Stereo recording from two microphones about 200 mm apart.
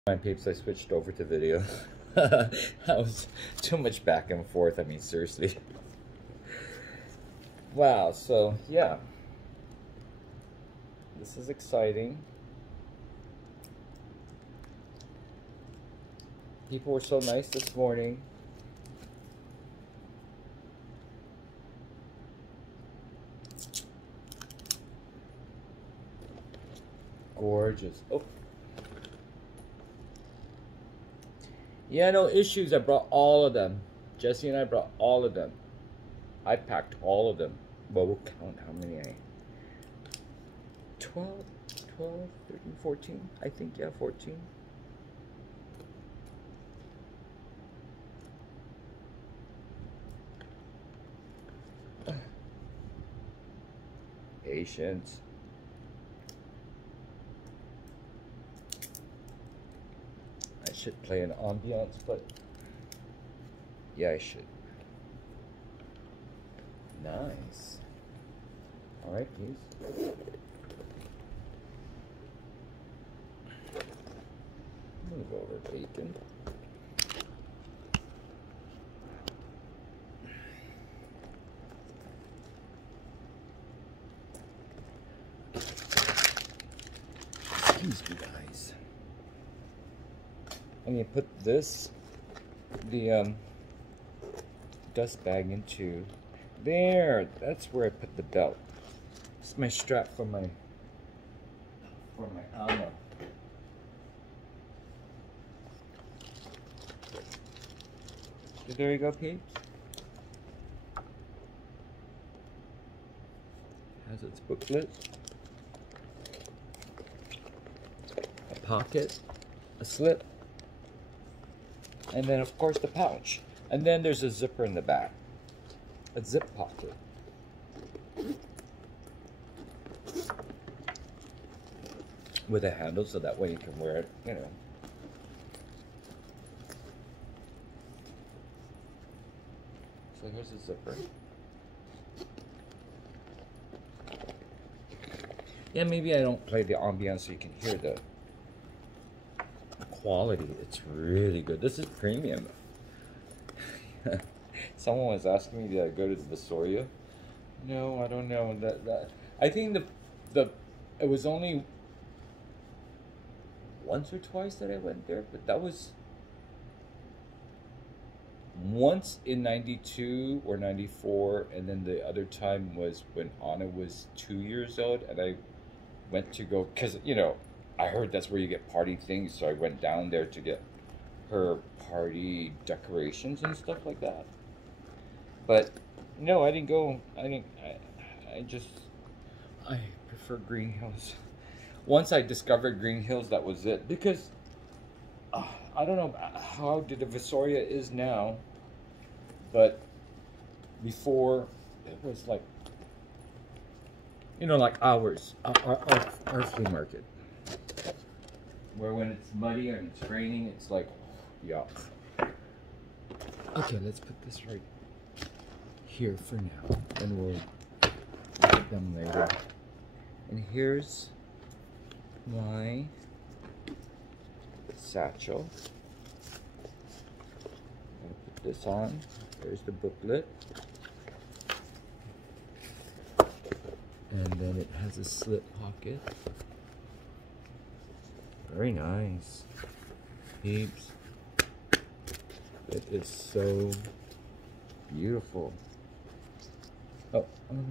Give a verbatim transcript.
My peeps, I switched over to video. That was too much back and forth. I mean, seriously. Wow, so yeah. This is exciting. People were so nice this morning. Gorgeous. Oh. Yeah, no issues. I brought all of them. Jesse and I brought all of them. I packed all of them. Well, we'll count how many I... twelve, twelve, thirteen, fourteen. I think, yeah, fourteen. Patience. I should play an ambiance, but yeah, I should. Nice. All right, please. Move over, bacon. Excuse me, guys. I'm gonna put this, the um, dust bag into there. That's where I put the belt. It's my strap for my for my armor. So there you go, peeps. Has its booklet, a pocket, a slip, and then of course the pouch. And then there's a zipper in the back. A zip pocket. With a handle so that way you can wear it, you know. So here's the zipper. Yeah, maybe I don't play the ambiance so you can hear the quality. It's really good. This is premium. Someone was asking me, did I go to the Visoria? No, I don't know. That that I think the the it was only once or twice that I went there, but that was once in ninety-two or ninety-four, and then the other time was when Anna was two years old, and I went to go, because, you know, I heard that's where you get party things, so I went down there to get her party decorations and stuff like that. But no, I didn't go. I didn't. I, I just. I prefer Green Hills. Once I discovered Green Hills, that was it. Because uh, I don't know how the Visoria is now, but before it was like, you know, like ours, our our, our flea market, where when it's muddy and it's raining, it's like, yuck. Okay, let's put this right here for now, and we'll look at them later. And here's my satchel. I'm gonna put this on. There's the booklet, and then it has a slip pocket. Very nice, peeps. It is so beautiful. Oh, um,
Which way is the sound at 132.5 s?
20° left (ahead or behind).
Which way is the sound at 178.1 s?
20° left (ahead or behind).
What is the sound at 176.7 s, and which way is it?
Speech, 20° left (ahead or behind).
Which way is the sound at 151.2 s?
25° left (ahead or behind).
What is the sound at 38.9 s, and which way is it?
Speech, 15° left (ahead or behind).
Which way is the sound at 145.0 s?
5° left (ahead or behind).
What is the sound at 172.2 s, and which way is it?
Speech, 35° right (ahead or behind).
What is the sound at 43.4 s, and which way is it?
Speech, 20° left (ahead or behind).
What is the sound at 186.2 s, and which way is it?
Speech, 30° right (ahead or behind).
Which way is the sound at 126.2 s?
15° left (ahead or behind).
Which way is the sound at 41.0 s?
15° left (ahead or behind).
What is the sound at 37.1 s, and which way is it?
Speech, 25° left (ahead or behind).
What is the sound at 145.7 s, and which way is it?
Speech, 30° left (ahead or behind).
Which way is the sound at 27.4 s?
20° left (ahead or behind).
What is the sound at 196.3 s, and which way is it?
Speech, 25° right (ahead or behind).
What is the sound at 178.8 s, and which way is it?
Speech, 30° right (ahead or behind).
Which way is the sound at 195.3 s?
10° left (ahead or behind).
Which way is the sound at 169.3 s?
30° right (ahead or behind).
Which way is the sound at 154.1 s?
35° right (ahead or behind).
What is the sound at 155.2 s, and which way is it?
Speech, 20° left (ahead or behind).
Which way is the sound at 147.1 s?
15° left (ahead or behind).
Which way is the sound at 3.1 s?
20° left (ahead or behind).